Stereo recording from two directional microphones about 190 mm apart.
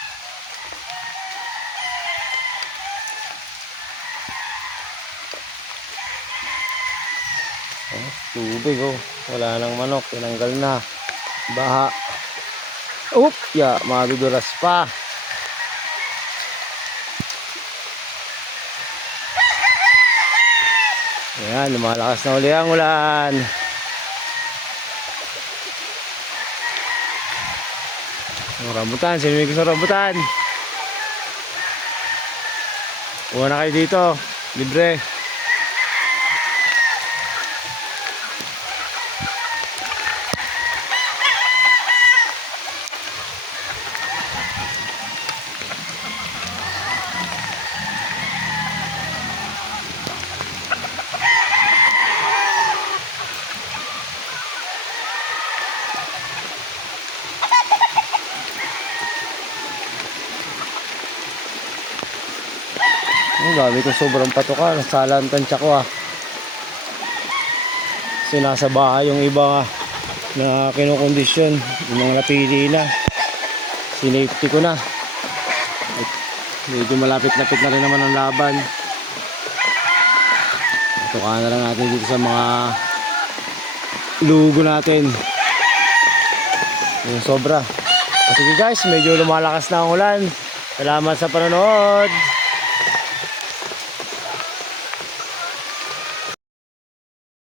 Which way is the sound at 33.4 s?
10° left (ahead or behind).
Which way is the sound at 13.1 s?
20° right (ahead or behind).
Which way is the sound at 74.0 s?
30° right (ahead or behind).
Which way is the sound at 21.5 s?
5° right (ahead or behind).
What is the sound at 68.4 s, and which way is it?
Speech, 25° right (ahead or behind).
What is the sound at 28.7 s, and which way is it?
Speech, centre (ahead or behind).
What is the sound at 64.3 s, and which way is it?
Speech, 10° right (ahead or behind).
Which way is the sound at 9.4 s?
Centre (ahead or behind).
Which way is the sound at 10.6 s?
10° right (ahead or behind).